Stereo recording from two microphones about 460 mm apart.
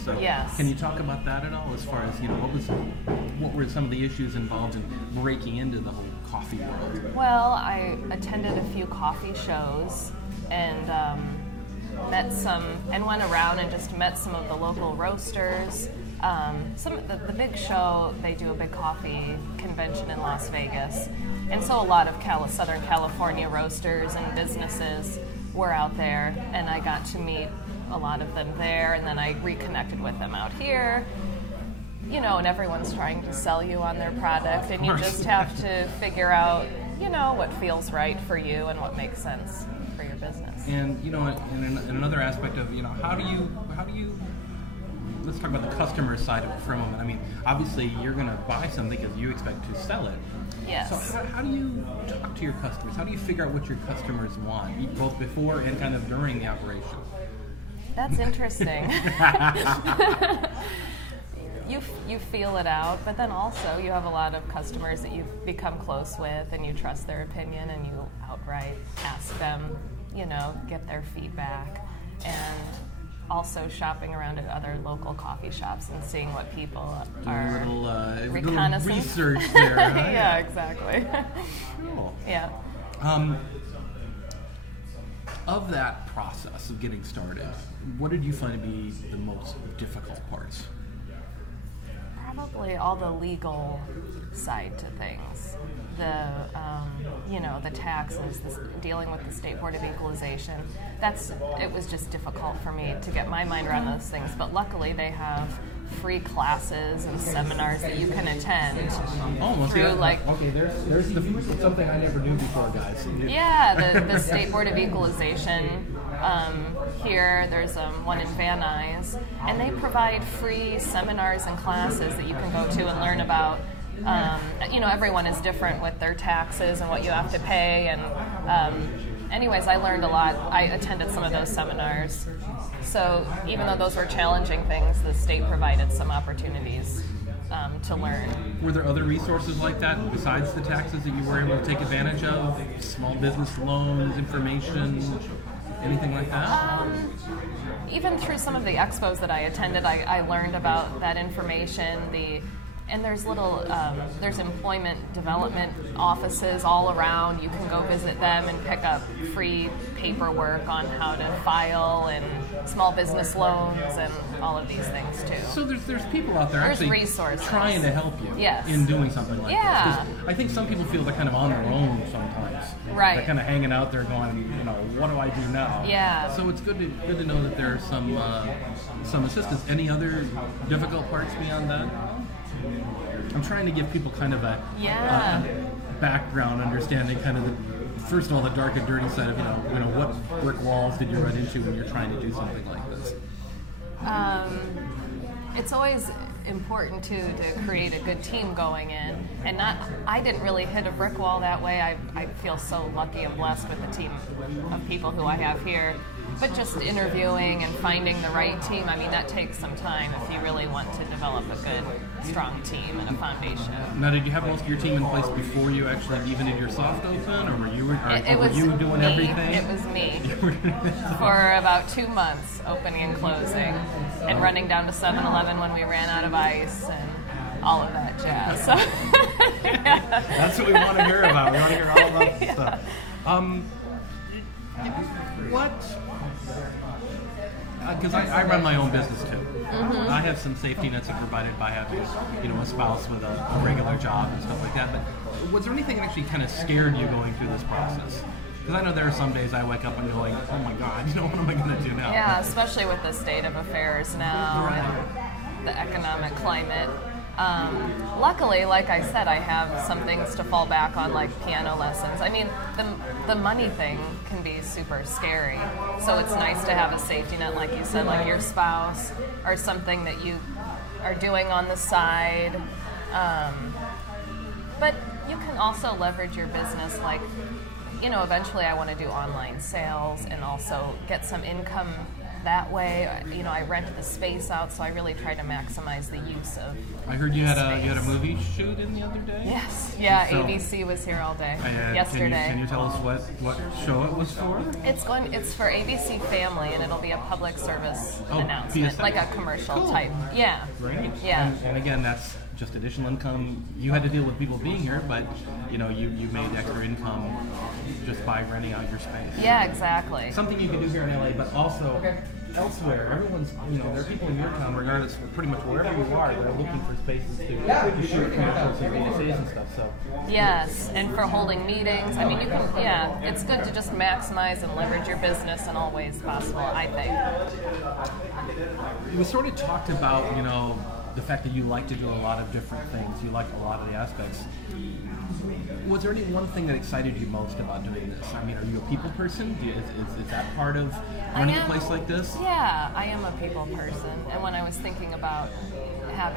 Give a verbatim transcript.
So yes. Can you talk about that at all, as far as, you know, what was, what were some of the issues involved in breaking into the whole coffee world? Well, I attended a few coffee shows and um, met some, and went around and just met some of the local roasters. Um, some of the, the big show, they do a big coffee convention in Las Vegas, and so a lot of Cal- Southern California roasters and businesses were out there, and I got to meet a lot of them there, and then I reconnected with them out here. You know, and everyone's trying to sell you on their product, and you just have to figure out, you know, what feels right for you and what makes sense for your business. And, you know, in, in another aspect of, you know, how do you, how do you, let's talk about the customer side of it for a moment. I mean, obviously you're going to buy something because you expect to sell it. Yes. So how, how do you talk to your customers? How do you figure out what your customers want, both before and kind of during the operation? That's interesting. you you feel it out, but then also you have a lot of customers that you've become close with and you trust their opinion and you outright ask them, you know, get their feedback. And also shopping around at other local coffee shops and seeing what people Do are a little, uh, reconnaissance. Little research there. Right? Yeah, exactly. Cool. Yeah. Um, of that process of getting started, what did you find to be the most difficult parts? Probably all the legal side to things. The, um, you know, the taxes, the, dealing with the State Board of Equalization. That's, it was just difficult for me to get my mind around those things. But luckily they have free classes and seminars that you can attend oh, through yeah. like okay there's there's the, something I never knew before, guys. Yeah, the, the State Board of Equalization um, here, there's um, one in Van Nuys, and they provide free seminars and classes that you can go to and learn about. Um, you know, everyone is different with their taxes and what you have to pay, and um, anyways, I learned a lot. I attended some of those seminars. So even though those were challenging things, the state provided some opportunities um, to learn. Were there other resources like that besides the taxes that you were able to take advantage of? Small business loans, information, anything like that? Um, even through some of the expos that I attended, I, I learned about that information. The And there's little, um, there's employment development offices all around. You can go visit them and pick up free paperwork on how to file and small business loans and all of these things too. So there's there's people out there there's actually resources. trying to help you yes. in doing something like yeah. this. I think some people feel they're kind of on their own sometimes. Right. They're kind of hanging out there going, you know, what do I do now? Yeah. So it's good to good to know that there's some uh, some assistance. Any other difficult parts beyond that? I'm trying to give people kind of a, yeah. a background understanding, kind of the, first of all, the dark and dirty side of, you know, you know, what brick walls did you run into when you're trying to do something like this? Um, it's always important too to create a good team going in, and not I didn't really hit a brick wall that way. I, I feel so lucky and blessed with the team of people who I have here, but just interviewing and finding the right team, I mean, that takes some time if you really want to develop a good, strong team and a foundation. Now, did you have most of your team in place before you actually even did your soft open, or were you, or, it, it or were you doing me. everything? It was me for about two months, opening and closing, and running down to seven eleven when we ran out of ice and all of that jazz. So, yeah. That's what we want to hear about. We want to hear all about yeah. stuff. Um, what? Because uh, I, I run my own business too. Mm-hmm. I have some safety nets that are provided by having, you know, a spouse with a, a regular job and stuff like that. But was there anything that actually kind of scared you going through this process? Because I know there are some days I wake up and go like, oh my God, you know, what am I going to do now? Yeah, especially with the state of affairs now and the economic climate. Um, luckily, like I said, I have some things to fall back on, like piano lessons. I mean, the the money thing can be super scary, so it's nice to have a safety net, like you said, like your spouse or something that you are doing on the side. Um, but you can also leverage your business, like, you know, eventually I want to do online sales and also get some income that way. You know, I rent the space out, so I really try to maximize the use of I heard you had space. a you had a movie shoot in the other day? Yes. Yeah, so, A B C was here all day. Uh, yesterday. Can you, can you tell us what, what show it was for? It's going it's for A B C Family, and it'll be a public service oh, announcement, P S A. Like a commercial cool. type. Yeah. Great. Yeah. And, and again, that's just additional income. You had to deal with people being here, but you know, you, you made extra income just by renting out your space. Yeah, exactly. Something you can do here in L A, but also okay. elsewhere. Everyone's, you know, there are people in your town, regardless, pretty much wherever you are, that are looking for spaces to, to shoot commercials and V C Cs and stuff. So yes, and for holding meetings. I mean, you can. Yeah, it's good to just maximize and leverage your business in all ways possible, I think. It was sort of talked about, you know, the fact that you like to do a lot of different things. You like a lot of the aspects. Was there any one thing that excited you most about doing this? I mean, are you a people person? Do you, is, is, is that part of running am, a place like this? Yeah, I am a people person. And when I was thinking about having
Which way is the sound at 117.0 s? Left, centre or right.
Right.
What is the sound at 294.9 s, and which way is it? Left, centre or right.
A woman's voice, right.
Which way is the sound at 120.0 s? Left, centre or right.
Right.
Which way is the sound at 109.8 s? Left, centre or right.
Right.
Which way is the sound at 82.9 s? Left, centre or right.
Left.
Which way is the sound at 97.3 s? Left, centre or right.
Right.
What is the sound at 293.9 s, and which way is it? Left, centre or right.
A man's voice, left.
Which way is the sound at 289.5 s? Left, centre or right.
Right.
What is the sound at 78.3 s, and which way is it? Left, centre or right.
A woman's voice, right.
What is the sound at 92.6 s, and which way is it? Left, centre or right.
A woman's voice, right.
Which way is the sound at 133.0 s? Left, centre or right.
Right.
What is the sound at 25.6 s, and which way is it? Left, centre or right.
Speech, right.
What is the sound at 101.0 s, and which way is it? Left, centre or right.
A woman's voice, right.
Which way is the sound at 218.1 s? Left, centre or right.
Right.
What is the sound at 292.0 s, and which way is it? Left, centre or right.
A woman's voice, right.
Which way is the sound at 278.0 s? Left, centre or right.
Right.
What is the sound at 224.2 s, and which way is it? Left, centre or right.
A woman's voice, right.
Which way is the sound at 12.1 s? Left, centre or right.
Right.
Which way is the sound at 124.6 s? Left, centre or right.
Right.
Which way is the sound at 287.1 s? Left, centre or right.
Left.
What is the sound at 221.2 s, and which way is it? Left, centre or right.
A woman's voice, right.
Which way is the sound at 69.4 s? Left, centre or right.
Right.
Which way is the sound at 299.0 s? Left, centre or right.
Right.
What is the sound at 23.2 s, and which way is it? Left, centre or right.
Speech, right.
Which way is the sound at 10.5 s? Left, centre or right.
Right.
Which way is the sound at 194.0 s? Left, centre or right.
Right.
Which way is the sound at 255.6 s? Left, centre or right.
Right.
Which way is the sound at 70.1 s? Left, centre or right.
Right.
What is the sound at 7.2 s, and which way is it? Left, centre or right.
A woman's voice, right.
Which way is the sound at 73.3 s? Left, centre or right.
Right.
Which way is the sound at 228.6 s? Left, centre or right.
Right.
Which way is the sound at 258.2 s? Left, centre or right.
Right.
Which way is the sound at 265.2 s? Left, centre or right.
Right.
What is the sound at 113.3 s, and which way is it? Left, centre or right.
A woman's voice, right.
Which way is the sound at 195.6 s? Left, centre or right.
Right.